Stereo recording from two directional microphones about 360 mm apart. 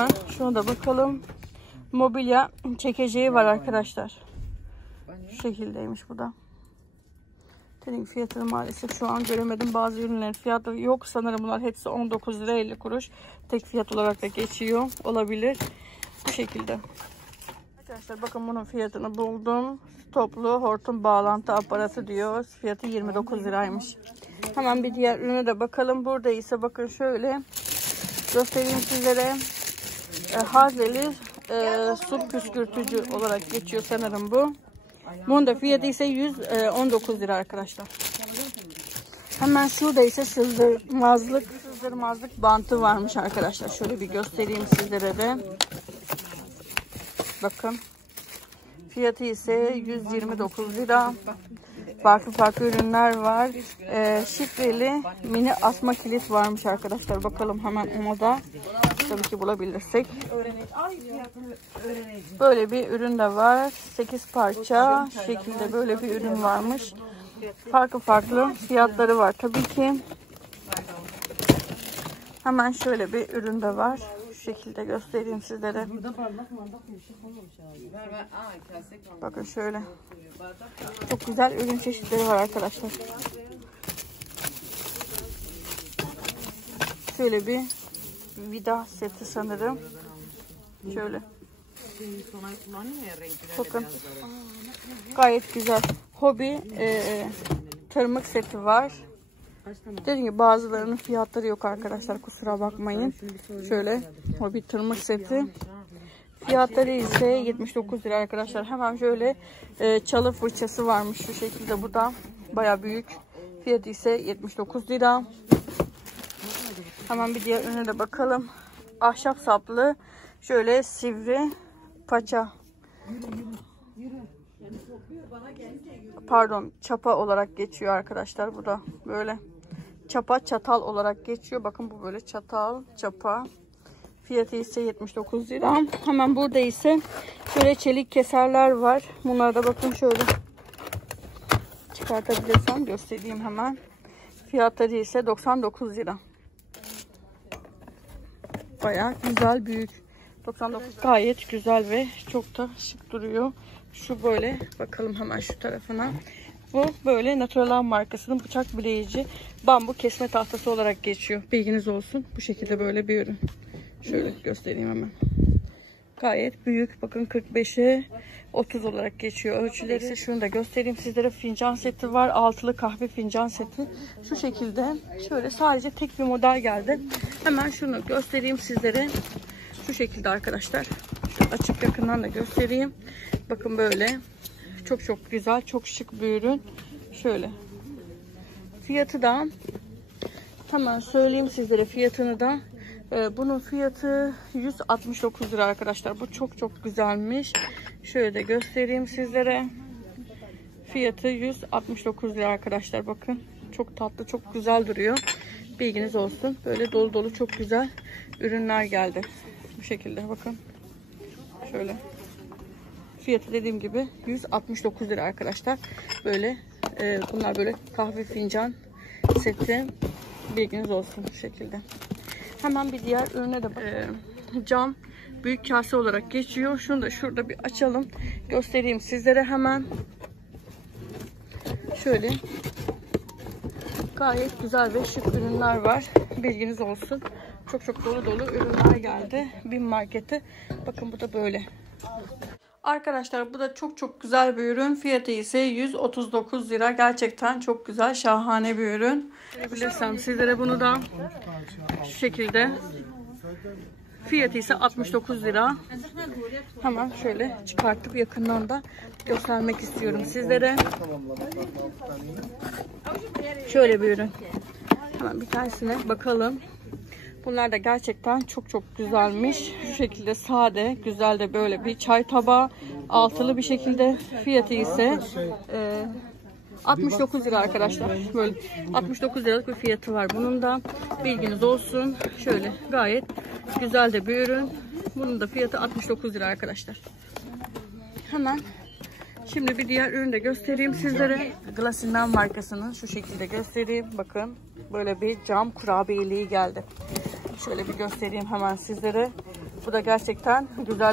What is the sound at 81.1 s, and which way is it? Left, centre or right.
Speech, centre.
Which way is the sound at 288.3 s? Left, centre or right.
Centre.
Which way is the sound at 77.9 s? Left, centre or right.
Left.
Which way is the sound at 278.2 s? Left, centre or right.
Centre.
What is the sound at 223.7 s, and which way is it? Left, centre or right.
Speech, centre.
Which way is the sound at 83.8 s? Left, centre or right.
Centre.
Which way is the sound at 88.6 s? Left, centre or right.
Centre.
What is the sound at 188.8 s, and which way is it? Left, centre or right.
A woman's voice, centre.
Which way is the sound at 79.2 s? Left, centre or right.
Centre.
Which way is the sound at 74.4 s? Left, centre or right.
Centre.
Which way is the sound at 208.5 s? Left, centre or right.
Centre.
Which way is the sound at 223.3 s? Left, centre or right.
Centre.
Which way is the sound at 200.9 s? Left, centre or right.
Centre.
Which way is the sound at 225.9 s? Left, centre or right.
Centre.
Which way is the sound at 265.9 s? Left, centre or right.
Centre.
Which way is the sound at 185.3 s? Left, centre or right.
Centre.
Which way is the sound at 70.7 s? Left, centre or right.
Centre.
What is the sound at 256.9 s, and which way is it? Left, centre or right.
Speech, centre.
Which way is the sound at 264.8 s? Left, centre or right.
Centre.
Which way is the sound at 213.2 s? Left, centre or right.
Centre.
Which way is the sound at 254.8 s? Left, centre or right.
Centre.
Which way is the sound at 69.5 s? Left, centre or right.
Centre.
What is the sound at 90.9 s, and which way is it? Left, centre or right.
Speech, centre.